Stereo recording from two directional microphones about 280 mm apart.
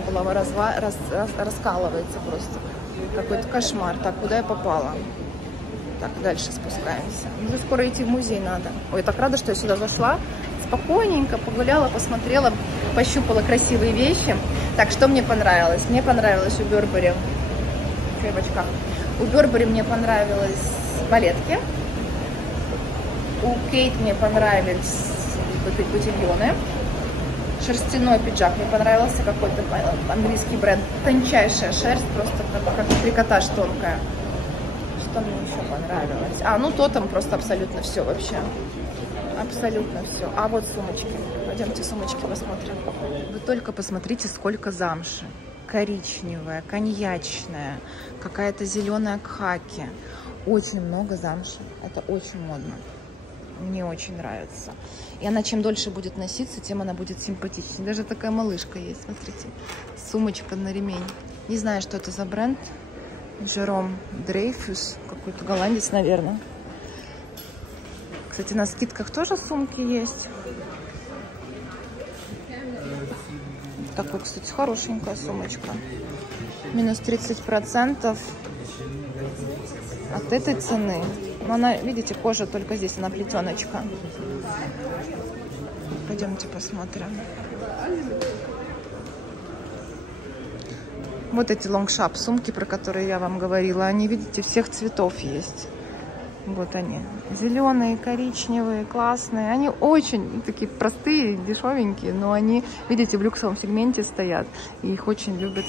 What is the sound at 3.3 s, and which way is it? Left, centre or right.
Speech, centre.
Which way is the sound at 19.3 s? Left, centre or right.
Centre.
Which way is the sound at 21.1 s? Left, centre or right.
Centre.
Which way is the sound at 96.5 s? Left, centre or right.
Centre.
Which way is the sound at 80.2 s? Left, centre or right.
Centre.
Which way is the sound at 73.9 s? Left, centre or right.
Centre.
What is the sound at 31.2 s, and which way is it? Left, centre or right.
A woman's voice, centre.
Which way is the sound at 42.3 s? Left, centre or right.
Centre.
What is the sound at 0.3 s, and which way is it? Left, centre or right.
Speech, centre.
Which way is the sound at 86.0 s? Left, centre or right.
Centre.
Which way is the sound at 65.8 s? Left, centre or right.
Centre.